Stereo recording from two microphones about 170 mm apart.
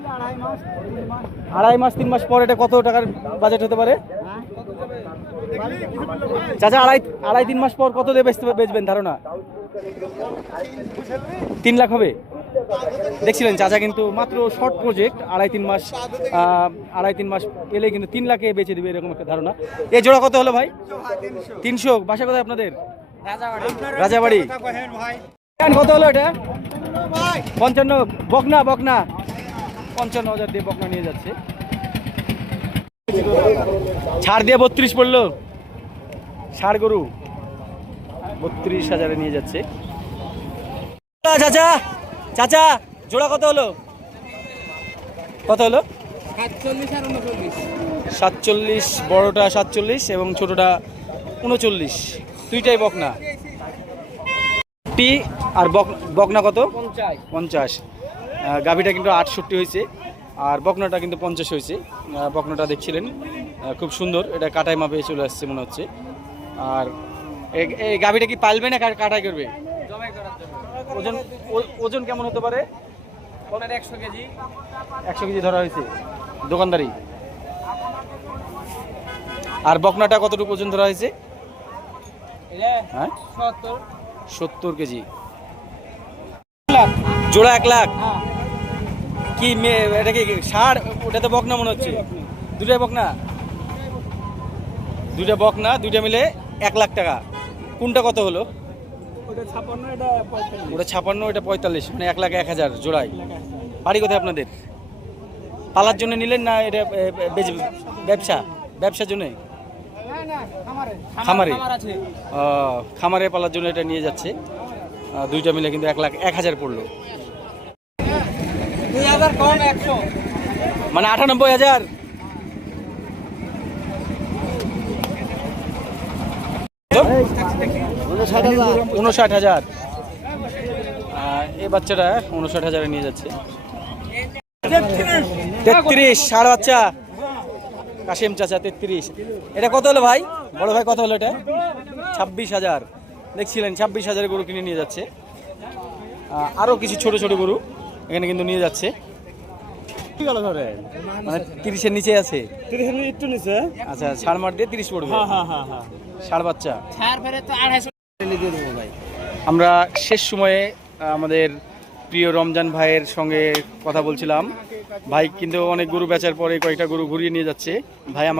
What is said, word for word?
আড়াই মাস তিন মাস পর এটা কত টাকার বাজেট হতে পারে চাচা? আড়াই আড়াই তিন মাস পর কত দিয়ে বেচতে বেচবেন ধারণা? তিন লাখ হবে। দেখছিলেন চাচা কিন্তু মাত্র শর্ট প্রজেক্ট, আড়াই তিন মাস আড়াই তিন মাস এলে কিন্তু তিন লাখে বেচে দিবে এরকম একটা ধারণা। এই জোড়া কত হলো ভাই? তিনশো। বাসা কোথায় আপনাদের? রাজাবাড়ি। কত হলো এটা? পঞ্চান্ন। বকনা বকনা পঞ্চান্ন হাজার দিয়ে বকনা নিয়ে যাচ্ছে। ছাড় দিয়ে বত্রিশ পড়লো। ষাড় গরু বত্রিশ হাজারে নিয়ে যাচ্ছে। চাচা চাচা জোড়া কত হলো? কত হলো? সাতচল্লিশ। বড়টা সাতচল্লিশ এবং ছোটটা উনচল্লিশ। দুইটাই বকনা। টি আর বকনা কত? পঞ্চাশ। গাভীটা কিন্তু আটষট্টি হয়েছে আর বকনাটা কিন্তু পঞ্চাশ হয়েছে। বকনাটা দেখছিলেন খুব সুন্দর, এটা কাটাই মাপে চলে আসছে মনে হচ্ছে। আর এই গাভীটা কি পালবে না কাটাই করবে? ওজন ওজন কেমন হতে পারে? একশো কেজি। একশো কেজি ধরা হয়েছে দোকানদারি। আর বকনাটা কতটুকু ওজন ধরা হয়েছে? হ্যাঁ সত্তর কেজি। জোড়া এক লাখ। কি এটা কি ষাড়? ওটা তো বকনা মনে হচ্ছে। দুটাই বকনা। দুইটা বকনা, দুইটা মিলে এক লাখ টাকা। কোনটা কত হলো? ওটা ছাপান্ন, এটা পঁয়তাল্লিশ, মানে এক লাখ এক হাজার জোড়াই। বাড়ি কোথায় আপনাদের? পালার জন্য নিলেন না এটা ব্যবসা? ব্যবসার জন্য খামারে। খামারে পালার জন্য এটা নিয়ে যাচ্ছে। দুইটা মিলে কিন্তু এক লাখ এক হাজার পড়লো, মানে আটানব্বই হাজার। উনষাট হাজার। এই বাচ্চাটা উনষাট হাজারে নিয়ে যাচ্ছে। তেত্রিশ। ষাড় বাচ্চা কাশিম চাচা তেত্রিশ। এটা কত হলো ভাই? বড় ভাই কত হলো এটা? ছাব্বিশ হাজার। দেখছিলেন ছাব্বিশ হাজারের গরু কিনে নিয়ে যাচ্ছে। আরো কিছু ছোট ছোট গরু এখানে কিন্তু নিয়ে যাচ্ছে। মানে তিরিশের নিচে আছে। একটু নিচে। আচ্ছা, ষাড় মার দিয়ে তিরিশ পড়বে। ষাড় বাচ্চা। আমরা শেষ সময়ে আমাদের প্রিয় রমজান ভাইয়ের সঙ্গে কথা বলছিলাম। ভাই কিন্তু অনেক গরু বেচার পরে কয়েকটা গরু ঘুরিয়ে নিয়ে যাচ্ছে। ভাই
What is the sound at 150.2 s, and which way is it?
Speech, 25° right (ahead or behind).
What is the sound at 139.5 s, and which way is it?
Speech, 5° left (ahead or behind).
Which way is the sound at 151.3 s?
5° left (ahead or behind).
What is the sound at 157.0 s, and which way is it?
Speech, 45° left (ahead or behind).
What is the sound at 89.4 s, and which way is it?
Speech, 5° left (ahead or behind).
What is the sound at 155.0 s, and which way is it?
A man's voice, 40° right (ahead or behind).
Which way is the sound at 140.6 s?
25° left (ahead or behind).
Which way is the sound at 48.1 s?
15° left (ahead or behind).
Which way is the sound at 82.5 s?
30° right (ahead or behind).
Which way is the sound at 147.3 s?
10° left (ahead or behind).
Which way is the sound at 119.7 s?
70° left (ahead or behind).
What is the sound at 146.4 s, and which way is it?
Speech, 20° left (ahead or behind).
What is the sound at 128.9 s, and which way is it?
Speech, 5° right (ahead or behind).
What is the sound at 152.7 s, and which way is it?
A man's voice, 40° right (ahead or behind).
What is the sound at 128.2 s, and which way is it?
Speech, 30° right (ahead or behind).